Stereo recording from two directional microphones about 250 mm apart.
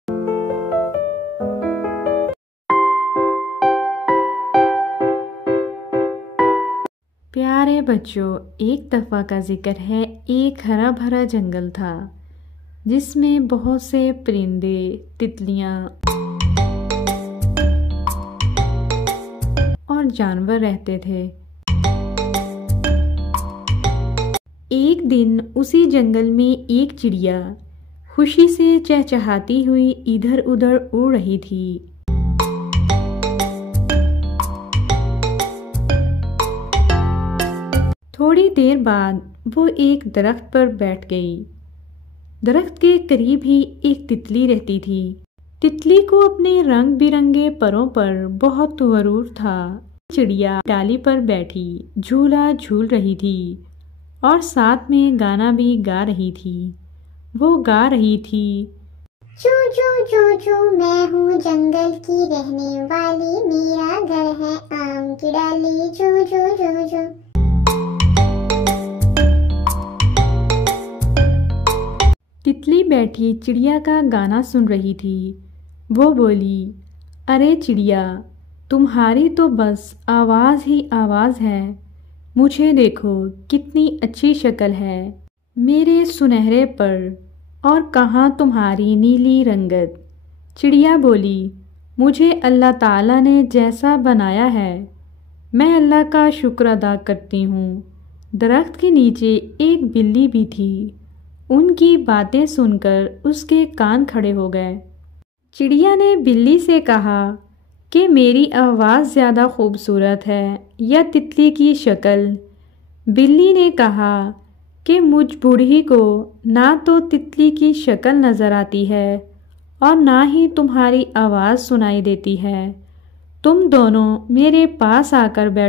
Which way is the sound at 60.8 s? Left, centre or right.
Left.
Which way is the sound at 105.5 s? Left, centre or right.
Left.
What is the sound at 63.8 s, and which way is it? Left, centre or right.
Child singing, left.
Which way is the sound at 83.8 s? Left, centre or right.
Left.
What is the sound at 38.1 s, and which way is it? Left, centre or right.
Speech, left.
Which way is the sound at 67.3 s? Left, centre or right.
Centre.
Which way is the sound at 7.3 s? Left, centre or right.
Left.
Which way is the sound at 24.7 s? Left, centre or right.
Left.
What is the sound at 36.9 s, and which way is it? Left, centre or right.
Music, centre.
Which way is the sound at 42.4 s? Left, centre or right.
Left.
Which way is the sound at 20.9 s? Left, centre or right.
Left.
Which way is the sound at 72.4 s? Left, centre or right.
Left.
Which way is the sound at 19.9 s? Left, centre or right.
Left.